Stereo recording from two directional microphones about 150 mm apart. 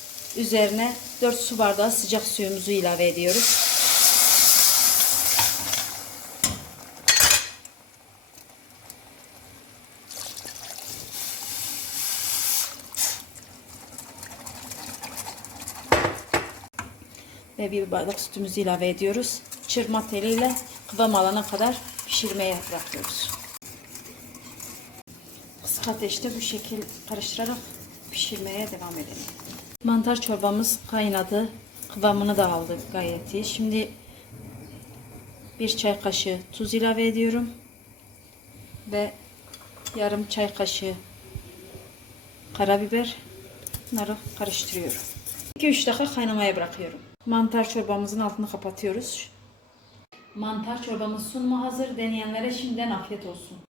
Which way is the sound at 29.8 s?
45° left (ahead or behind).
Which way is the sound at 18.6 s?
45° left (ahead or behind).